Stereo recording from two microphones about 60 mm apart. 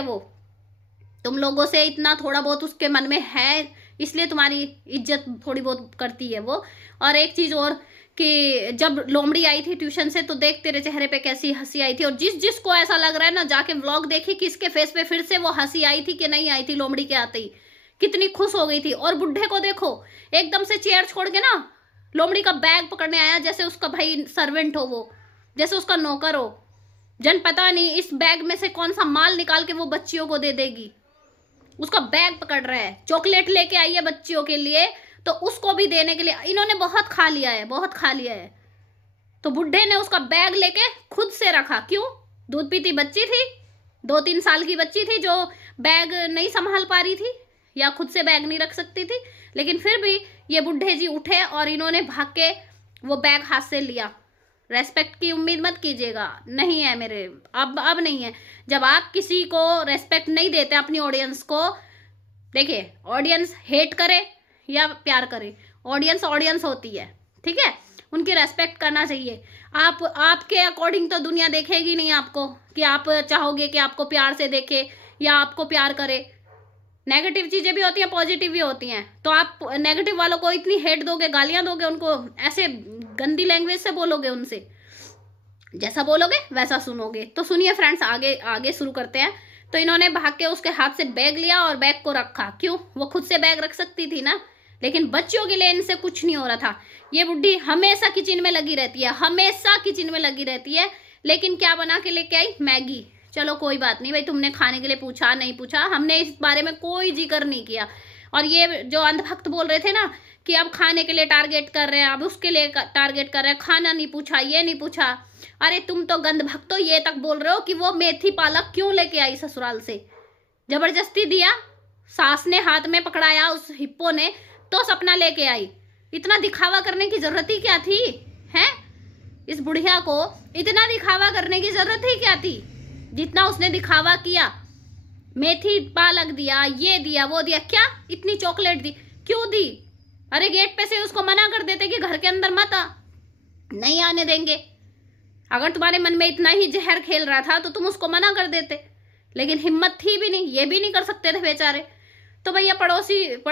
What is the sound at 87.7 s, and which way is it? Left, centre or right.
A woman's voice, right.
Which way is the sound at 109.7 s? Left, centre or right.
Right.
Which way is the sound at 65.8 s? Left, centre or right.
Right.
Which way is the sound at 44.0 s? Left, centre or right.
Right.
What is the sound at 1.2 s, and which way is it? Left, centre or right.
A woman's voice, right.